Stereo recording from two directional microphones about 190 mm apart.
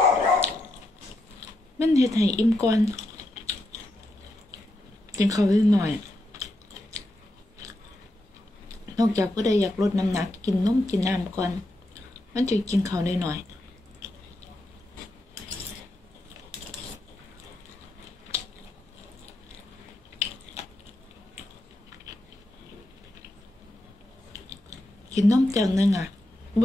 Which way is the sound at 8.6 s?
20° right (ahead or behind).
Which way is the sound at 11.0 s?
15° right (ahead or behind).